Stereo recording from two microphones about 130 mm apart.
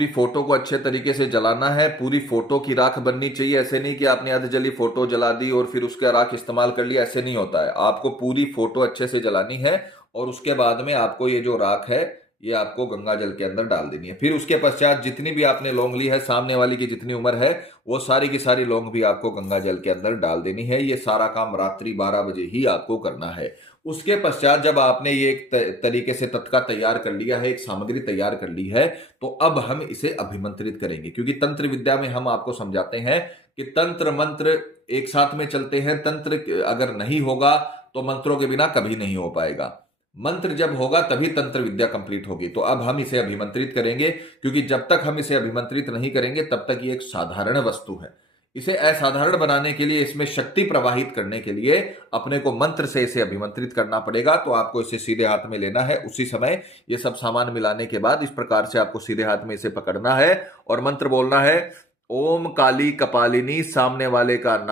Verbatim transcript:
Photo को अच्छे तरीके से जलाना है। पूरी फोटो की राख बननी चाहिए। ऐसे नहीं कि आपने आधी जली फोटो जला दी और फिर उसका राख इस्तेमाल कर लिया, ऐसे नहीं होता है। आपको पूरी फोटो अच्छे से जलानी है और उसके बाद में आपको ये जो राख है ये आपको गंगा जल के अंदर डाल देनी है। फिर उसके पश्चात जितनी भी आपने लौंग ली है, सामने वाली की जितनी उम्र है, वो सारी की सारी लौंग भी आपको गंगा जल के अंदर डाल देनी है। ये सारा काम रात्रि बारह बजे ही आपको करना है। उसके पश्चात जब आपने ये एक तरीके से तत्का तैयार कर लिया है, एक सामग्री तैयार कर ली है, तो अब हम इसे अभिमंत्रित करेंगे। क्योंकि तंत्र विद्या में हम आपको समझाते हैं कि तंत्र मंत्र एक साथ में चलते हैं। तंत्र अगर नहीं होगा तो मंत्रों के बिना कभी नहीं हो पाएगा। मंत्र जब होगा तभी तंत्र विद्या कंप्लीट होगी। तो अब हम इसे अभिमंत्रित करेंगे, क्योंकि जब तक हम इसे अभिमंत्रित नहीं करेंगे तब तक ये एक साधारण वस्तु है। इसे असाधारण बनाने के लिए, इसमें शक्ति प्रवाहित करने के लिए अपने को मंत्र से इसे अभिमंत्रित करना पड़ेगा। तो आपको इसे सीधे हाथ में लेना है। उसी समय ये सब सामान मिलाने के बाद इस प्रकार से आपको सीधे हाथ में इसे पकड़ना है और मंत्र बोलना है, ओम काली कपालिनी। सामने वाले का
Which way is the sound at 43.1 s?
45° left (ahead or behind).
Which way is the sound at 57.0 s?
40° left (ahead or behind).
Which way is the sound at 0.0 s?
30° left (ahead or behind).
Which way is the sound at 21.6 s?
50° left (ahead or behind).